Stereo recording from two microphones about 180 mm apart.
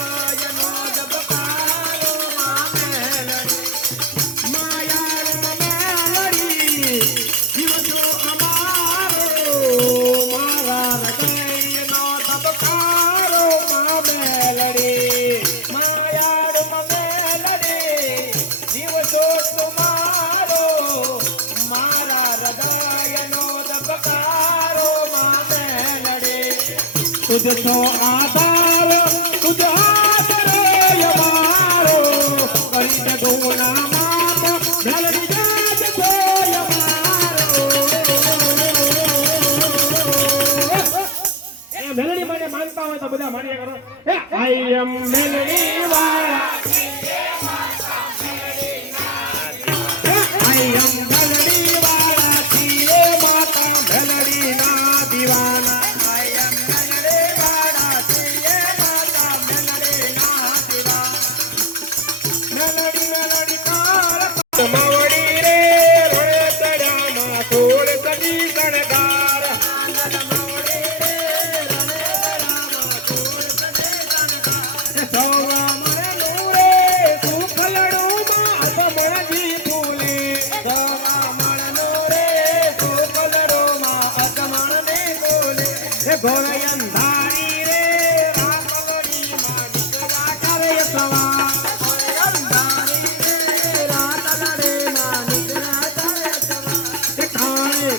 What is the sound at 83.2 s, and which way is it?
Music, 40° left (ahead or behind).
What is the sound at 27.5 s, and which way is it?
Music, 40° left (ahead or behind).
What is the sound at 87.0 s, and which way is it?
Music, 45° left (ahead or behind).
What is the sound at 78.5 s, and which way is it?
Music, 40° left (ahead or behind).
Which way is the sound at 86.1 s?
45° left (ahead or behind).